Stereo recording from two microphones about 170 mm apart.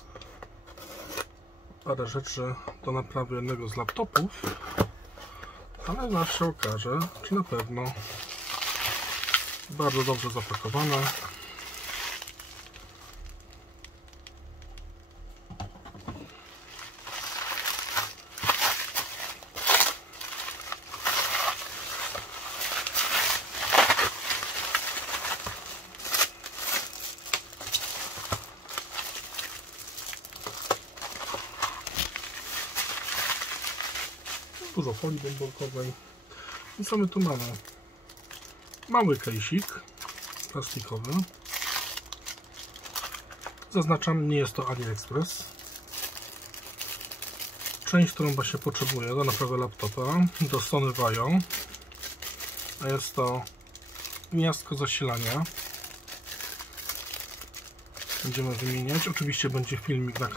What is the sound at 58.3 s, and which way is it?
Speech, 10° left (ahead or behind).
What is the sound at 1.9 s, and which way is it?
Speech, 20° left (ahead or behind).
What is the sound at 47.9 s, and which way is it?
Speech, 10° left (ahead or behind).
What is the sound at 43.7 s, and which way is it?
Speech, 15° left (ahead or behind).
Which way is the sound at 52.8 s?
10° left (ahead or behind).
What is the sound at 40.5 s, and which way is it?
Speech, 15° left (ahead or behind).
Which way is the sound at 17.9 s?
10° left (ahead or behind).